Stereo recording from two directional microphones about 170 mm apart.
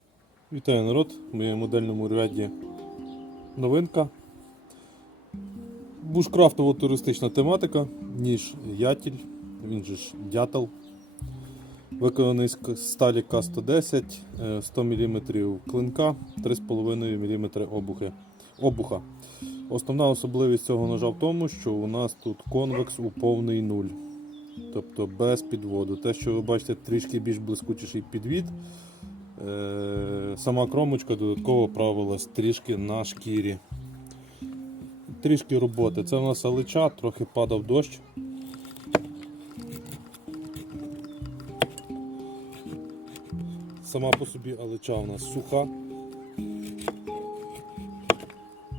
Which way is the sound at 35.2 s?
40° right (ahead or behind).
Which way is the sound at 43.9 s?
45° right (ahead or behind).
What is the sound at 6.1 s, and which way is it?
Speech, 35° right (ahead or behind).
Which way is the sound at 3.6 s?
25° right (ahead or behind).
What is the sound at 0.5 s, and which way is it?
Speech, 35° right (ahead or behind).